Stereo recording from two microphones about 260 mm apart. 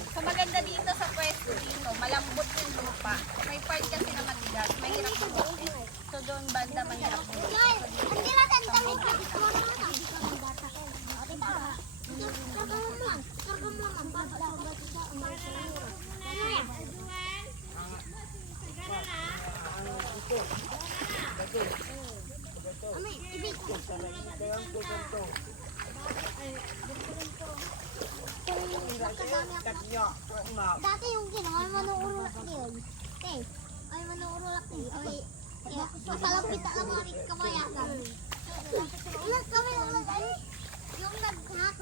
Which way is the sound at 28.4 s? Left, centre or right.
Right.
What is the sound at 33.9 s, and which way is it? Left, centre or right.
A child's voice, centre.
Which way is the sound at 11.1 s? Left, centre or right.
Centre.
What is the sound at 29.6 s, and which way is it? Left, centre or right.
Speech, left.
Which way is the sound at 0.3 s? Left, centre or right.
Centre.